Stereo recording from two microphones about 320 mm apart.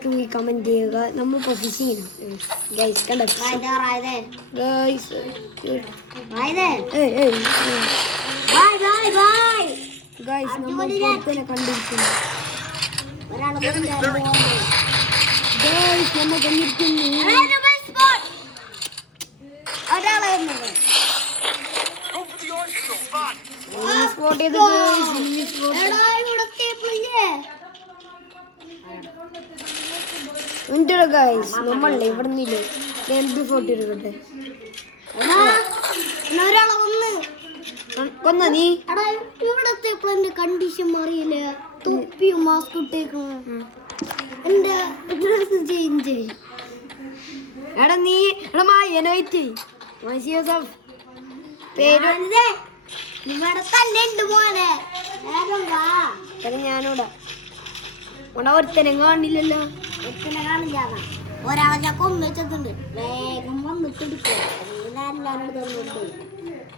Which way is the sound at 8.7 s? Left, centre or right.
Right.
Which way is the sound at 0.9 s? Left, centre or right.
Left.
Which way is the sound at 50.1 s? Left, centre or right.
Left.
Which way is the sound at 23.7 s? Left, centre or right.
Left.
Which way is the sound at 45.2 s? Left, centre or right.
Centre.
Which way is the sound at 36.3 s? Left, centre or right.
Left.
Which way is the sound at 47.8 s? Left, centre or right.
Left.